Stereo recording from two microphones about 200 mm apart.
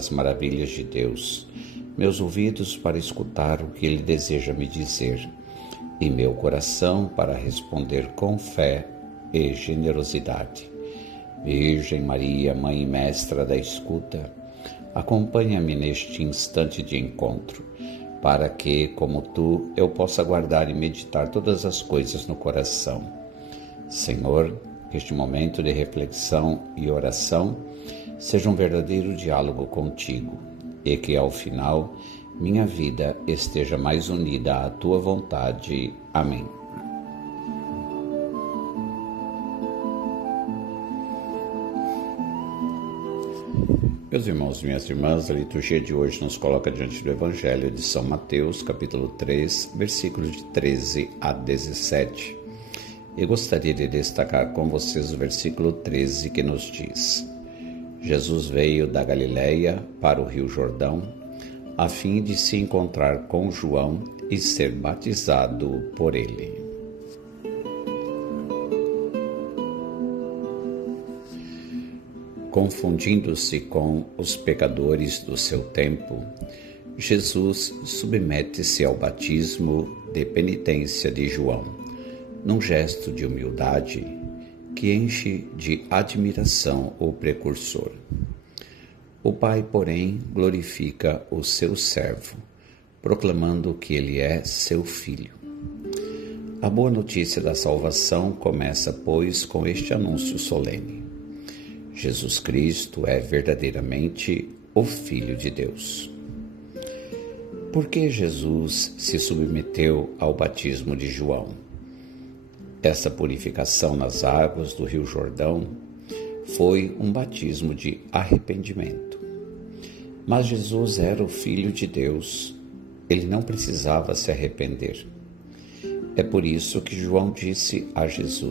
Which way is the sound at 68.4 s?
55° right (ahead or behind).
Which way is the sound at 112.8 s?
45° right (ahead or behind).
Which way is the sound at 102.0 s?
45° right (ahead or behind).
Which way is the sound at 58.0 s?
50° right (ahead or behind).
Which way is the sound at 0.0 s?
40° right (ahead or behind).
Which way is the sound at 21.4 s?
35° right (ahead or behind).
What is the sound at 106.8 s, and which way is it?
Music, 40° right (ahead or behind).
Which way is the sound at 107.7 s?
40° right (ahead or behind).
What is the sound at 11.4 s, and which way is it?
Speech, 35° right (ahead or behind).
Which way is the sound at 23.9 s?
40° right (ahead or behind).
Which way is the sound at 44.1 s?
45° right (ahead or behind).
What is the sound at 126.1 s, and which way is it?
Speech, 40° right (ahead or behind).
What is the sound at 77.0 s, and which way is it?
Speech, 50° right (ahead or behind).